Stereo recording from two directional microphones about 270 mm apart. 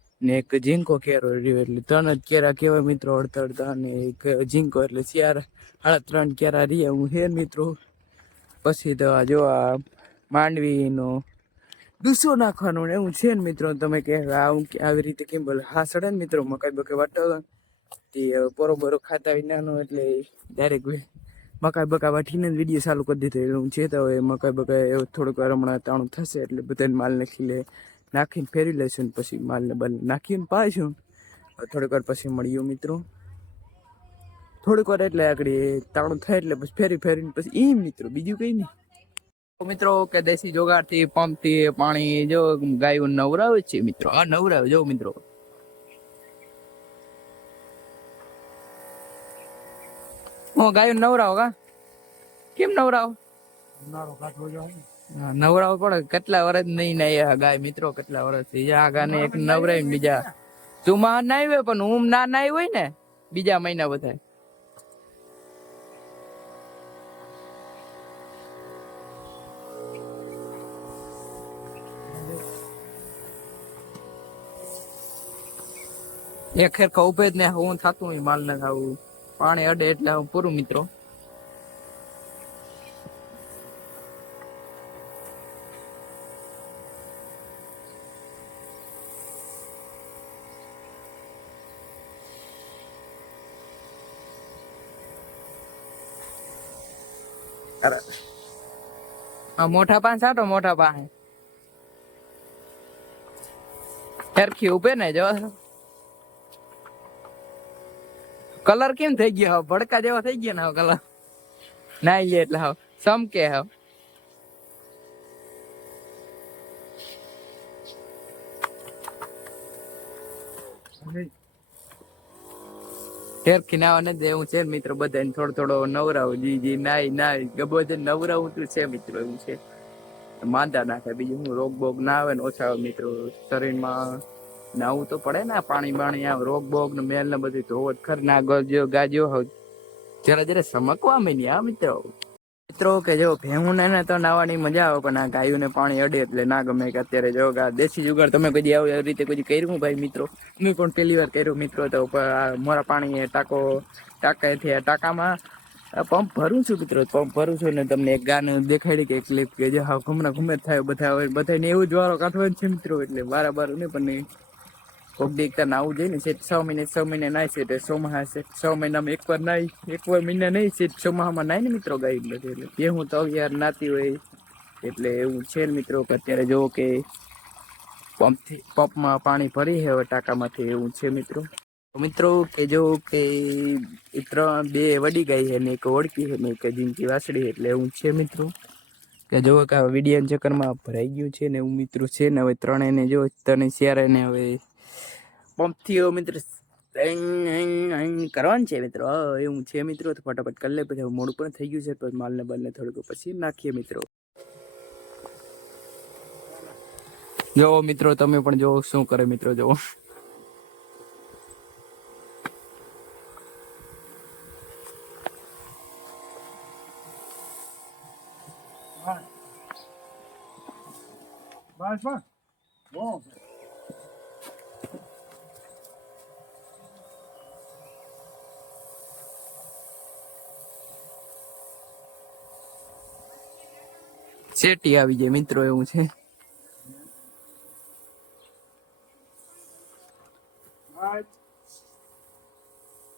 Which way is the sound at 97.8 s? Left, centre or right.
Centre.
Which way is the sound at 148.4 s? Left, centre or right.
Centre.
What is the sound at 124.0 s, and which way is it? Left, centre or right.
Speech, centre.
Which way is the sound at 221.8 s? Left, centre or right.
Centre.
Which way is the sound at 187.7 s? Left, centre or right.
Centre.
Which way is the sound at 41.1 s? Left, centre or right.
Centre.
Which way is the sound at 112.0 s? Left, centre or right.
Centre.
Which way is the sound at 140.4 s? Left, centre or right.
Centre.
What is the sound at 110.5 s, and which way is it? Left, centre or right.
Speech, centre.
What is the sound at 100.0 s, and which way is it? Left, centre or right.
Speech, centre.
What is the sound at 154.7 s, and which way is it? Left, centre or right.
Speech, centre.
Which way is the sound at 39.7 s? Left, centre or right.
Centre.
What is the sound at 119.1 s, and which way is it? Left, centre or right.
Tick, centre.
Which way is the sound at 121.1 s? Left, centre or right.
Centre.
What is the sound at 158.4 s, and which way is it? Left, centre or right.
Speech, centre.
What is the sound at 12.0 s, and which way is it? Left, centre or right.
Speech, centre.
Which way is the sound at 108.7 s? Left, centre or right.
Centre.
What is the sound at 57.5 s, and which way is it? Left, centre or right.
Speech, centre.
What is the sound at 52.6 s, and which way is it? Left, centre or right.
A man's voice, centre.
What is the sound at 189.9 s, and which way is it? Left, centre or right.
Speech, centre.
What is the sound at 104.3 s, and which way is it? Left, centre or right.
Speech, centre.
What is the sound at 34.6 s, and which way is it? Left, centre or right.
Speech, centre.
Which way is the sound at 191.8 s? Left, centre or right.
Centre.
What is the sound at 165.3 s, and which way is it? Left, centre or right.
Speech, centre.